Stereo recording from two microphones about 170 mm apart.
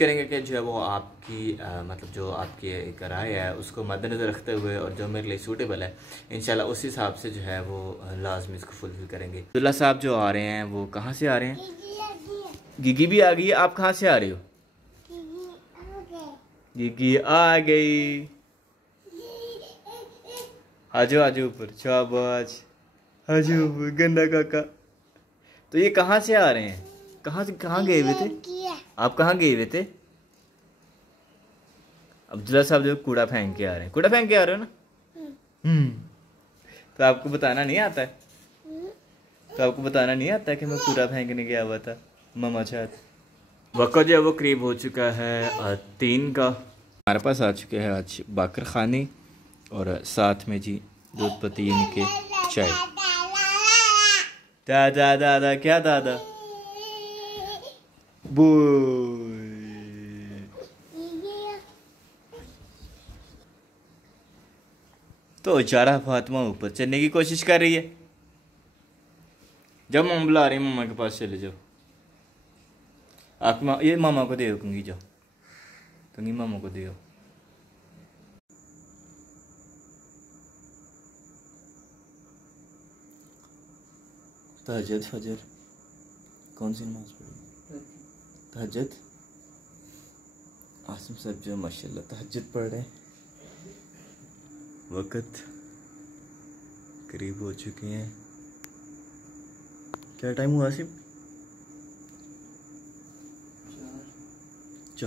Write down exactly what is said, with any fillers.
करेंगे कि जो है वो आपकी आ, मतलब जो आपकी एक राय है उसको मद्देनज़र रखते हुए और जो मेरे लिए सूटेबल है इंशाल्लाह उस हिसाब से जो है वो लाजमी इसको फुलफिल करेंगे। अब्दुल्ला साहब जो आ रहे हैं वो कहाँ से आ रहे हैं? गिगी भी आ गई है। आप कहाँ से आ रही हो? गिगी आ गई। आजो आजो ऊपर, शाबाश, आजो गंदा काका। तो ये कहाँ से आ रहे हैं? कहाँ से कहाँ गए हुए थे आप? कहाँ गए हुए थे? अब्दुल्ला साहब जो कूड़ा फेंक के आ रहे हैं। कूड़ा फेंक के आ रहे हो ना? हम्म। तो आपको बताना नहीं आता है? तो आपको बताना नहीं आता है कि मैं कूड़ा फेंकने गया हुआ था मामा चाहत। वक्त जो है वो करीब हो चुका है तीन का। हमारे पास आ चुके हैं आज बाकर खाने और साथ में जी दूध पत्ती यानी के चाय। दादा दादा क्या दादा? तो चारा फातिमा ऊपर चढ़ने की कोशिश कर रही है। जब मम्मा बुला रही है मम्मा के पास चले जाओ। आप ये मामा को दे कंगी, जाओ कंगी मामा को दे। तहज्जुद फजर कौन सी नमाज पढ़ी? तहज्जुद। आसिम साहब जो माशाल्लाह तहज्जुद पढ़ रहे हैं। वक्त करीब हो चुके हैं। क्या टाइम हुआ आसिम?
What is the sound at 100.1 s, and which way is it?
Speech, 25° left (ahead or behind).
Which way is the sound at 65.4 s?
5° right (ahead or behind).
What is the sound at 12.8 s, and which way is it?
Speech, 25° left (ahead or behind).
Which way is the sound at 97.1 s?
15° left (ahead or behind).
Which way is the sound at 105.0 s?
30° left (ahead or behind).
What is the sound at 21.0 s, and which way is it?
A man's voice, 20° left (ahead or behind).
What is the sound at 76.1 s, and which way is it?
A man's voice, 10° right (ahead or behind).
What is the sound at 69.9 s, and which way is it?
Speech, centre (ahead or behind).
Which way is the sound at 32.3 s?
25° left (ahead or behind).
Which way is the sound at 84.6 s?
20° right (ahead or behind).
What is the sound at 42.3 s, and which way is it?
A man's voice, 25° left (ahead or behind).